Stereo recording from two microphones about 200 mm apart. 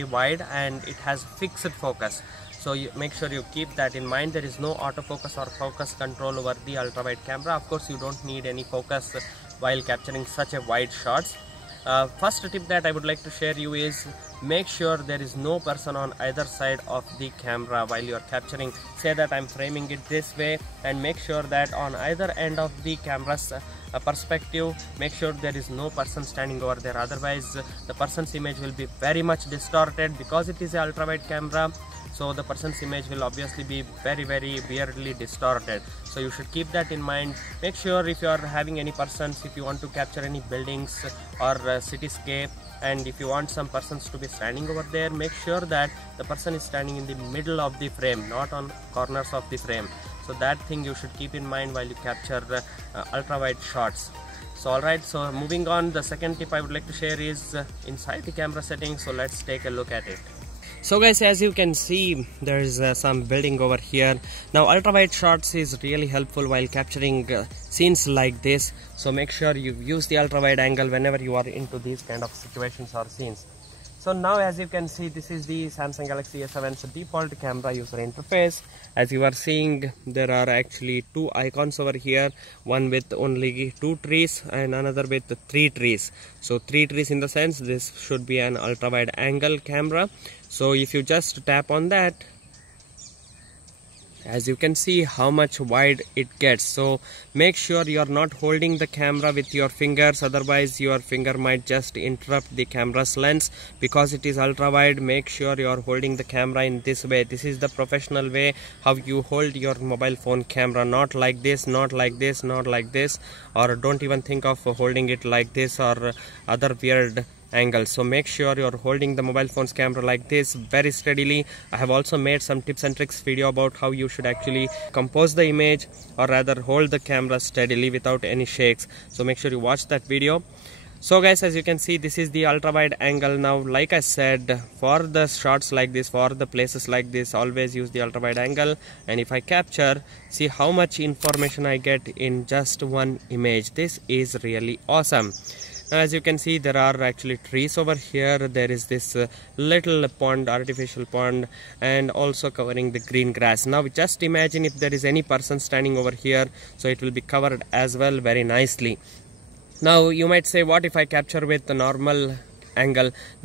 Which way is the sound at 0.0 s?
5° right (ahead or behind).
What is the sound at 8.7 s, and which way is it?
Speech, 5° right (ahead or behind).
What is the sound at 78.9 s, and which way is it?
Speech, 60° right (ahead or behind).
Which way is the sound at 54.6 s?
5° right (ahead or behind).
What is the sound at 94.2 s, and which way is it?
Speech, 50° right (ahead or behind).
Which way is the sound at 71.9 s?
20° right (ahead or behind).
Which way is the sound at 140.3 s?
60° right (ahead or behind).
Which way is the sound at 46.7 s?
10° right (ahead or behind).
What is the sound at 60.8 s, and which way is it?
Speech, 45° right (ahead or behind).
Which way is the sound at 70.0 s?
55° right (ahead or behind).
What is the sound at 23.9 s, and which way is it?
Speech, 5° right (ahead or behind).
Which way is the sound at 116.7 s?
55° right (ahead or behind).